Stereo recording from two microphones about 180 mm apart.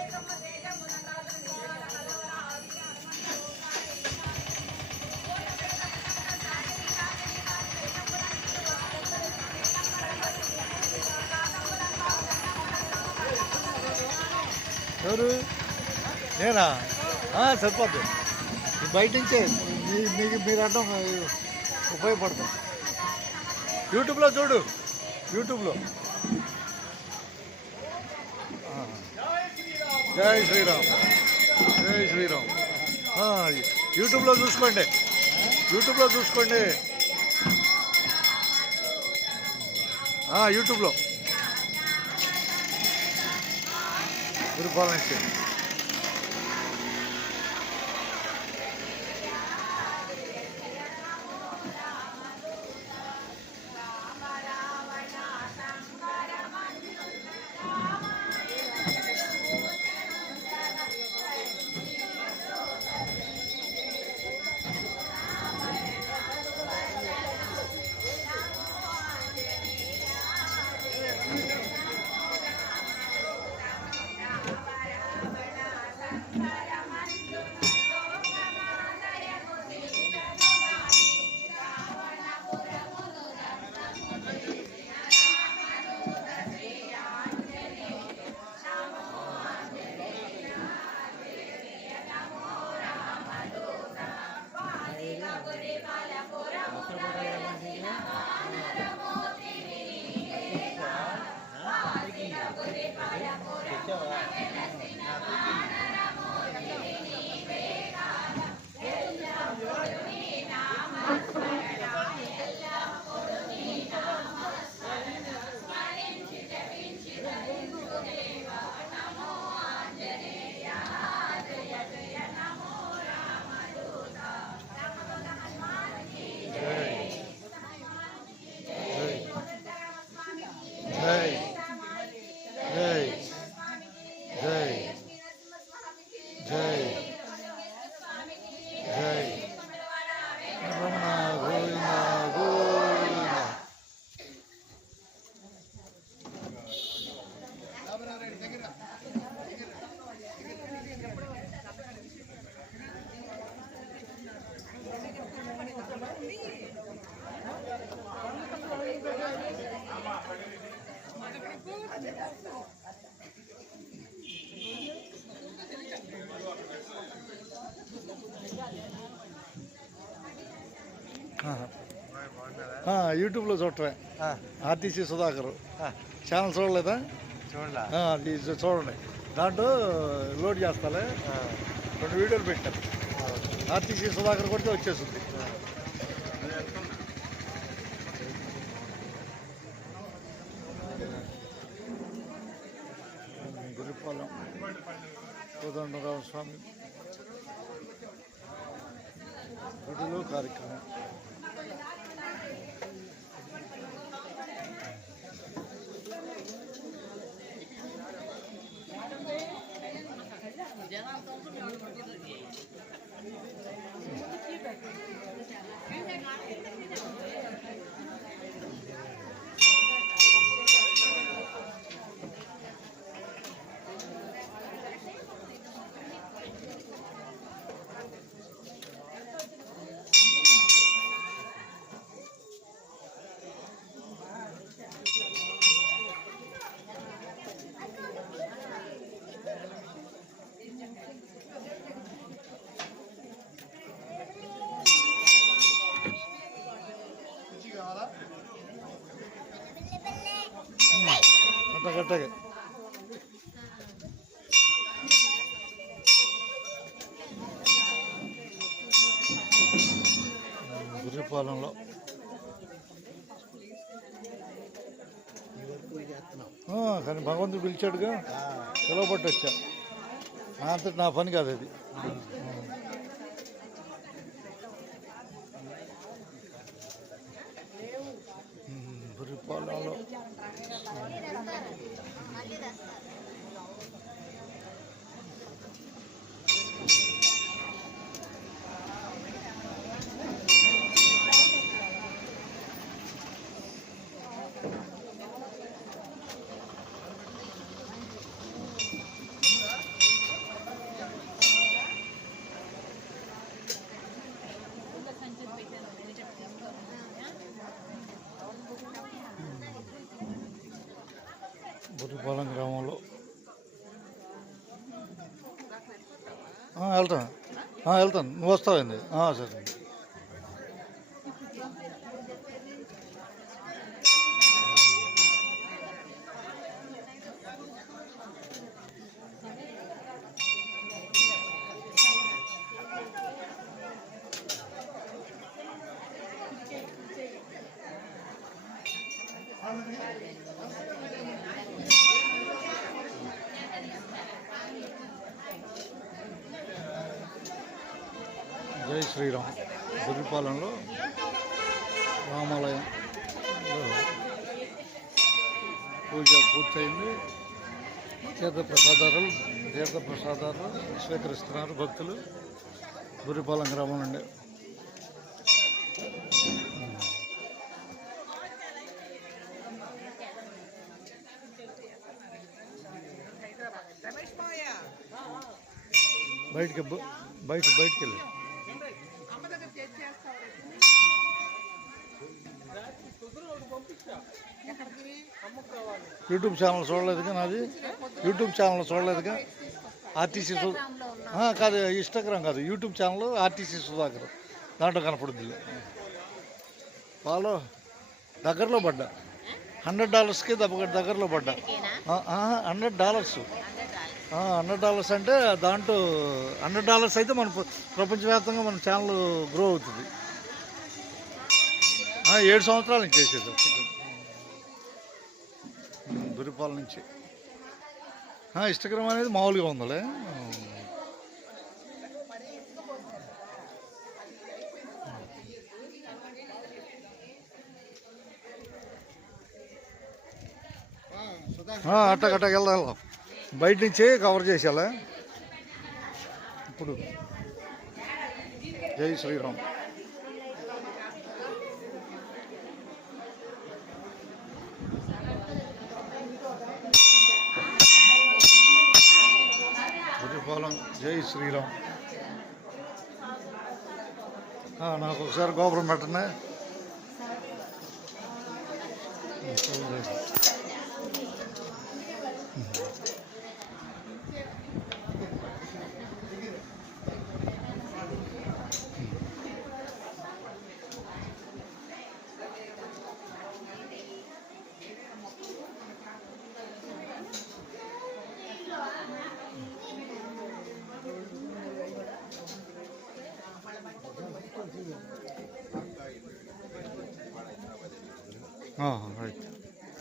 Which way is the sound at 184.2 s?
5° right (ahead or behind).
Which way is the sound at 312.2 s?
5° right (ahead or behind).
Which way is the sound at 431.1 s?
65° left (ahead or behind).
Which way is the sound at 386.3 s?
10° left (ahead or behind).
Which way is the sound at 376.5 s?
5° right (ahead or behind).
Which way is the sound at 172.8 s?
10° left (ahead or behind).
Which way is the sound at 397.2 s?
5° right (ahead or behind).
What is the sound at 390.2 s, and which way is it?
A man's voice, 5° left (ahead or behind).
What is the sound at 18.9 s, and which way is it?
Speech, 20° right (ahead or behind).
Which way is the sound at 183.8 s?
45° left (ahead or behind).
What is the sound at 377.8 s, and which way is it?
Speech, 20° right (ahead or behind).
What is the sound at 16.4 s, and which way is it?
Speech, 5° right (ahead or behind).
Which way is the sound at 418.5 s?
Centre (ahead or behind).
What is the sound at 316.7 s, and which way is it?
A man's voice, 10° right (ahead or behind).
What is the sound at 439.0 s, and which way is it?
Speech, centre (ahead or behind).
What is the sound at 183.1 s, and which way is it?
Vehicle, 25° left (ahead or behind).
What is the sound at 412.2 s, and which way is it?
A man's voice, centre (ahead or behind).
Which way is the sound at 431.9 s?
5° left (ahead or behind).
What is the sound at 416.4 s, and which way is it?
Speech, 5° right (ahead or behind).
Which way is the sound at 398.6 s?
15° right (ahead or behind).